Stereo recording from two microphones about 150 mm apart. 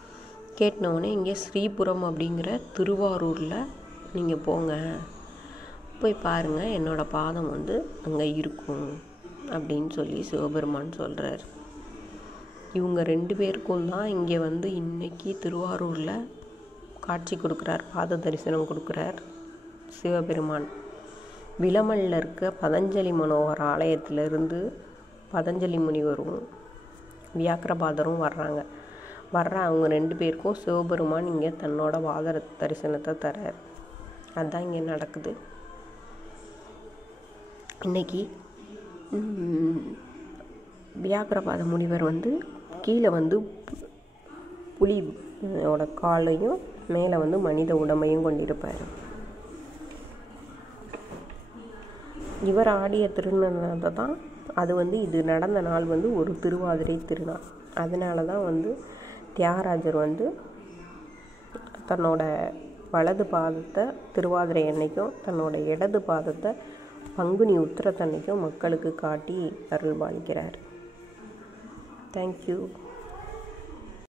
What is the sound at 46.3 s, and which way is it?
A woman's voice, 20° left (ahead or behind).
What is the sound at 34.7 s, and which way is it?
Speech, 10° right (ahead or behind).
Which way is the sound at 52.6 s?
30° right (ahead or behind).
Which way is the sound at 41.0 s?
25° right (ahead or behind).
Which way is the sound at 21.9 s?
10° right (ahead or behind).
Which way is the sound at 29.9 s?
10° right (ahead or behind).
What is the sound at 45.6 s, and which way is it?
A man's voice, 15° right (ahead or behind).